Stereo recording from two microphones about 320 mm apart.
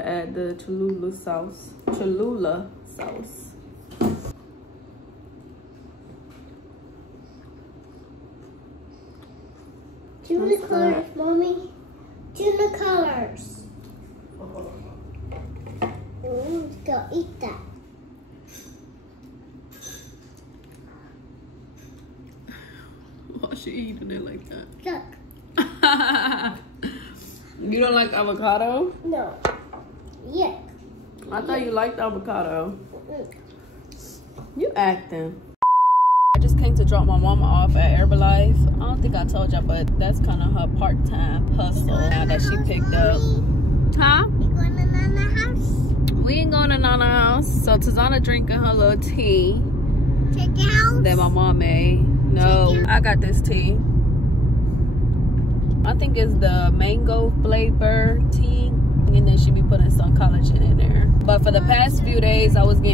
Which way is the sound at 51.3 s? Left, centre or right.
Left.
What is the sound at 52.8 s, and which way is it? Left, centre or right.
Speech, centre.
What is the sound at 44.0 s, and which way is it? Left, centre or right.
A woman's voice, left.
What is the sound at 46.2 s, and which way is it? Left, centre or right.
Speech, left.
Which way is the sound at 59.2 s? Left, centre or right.
Centre.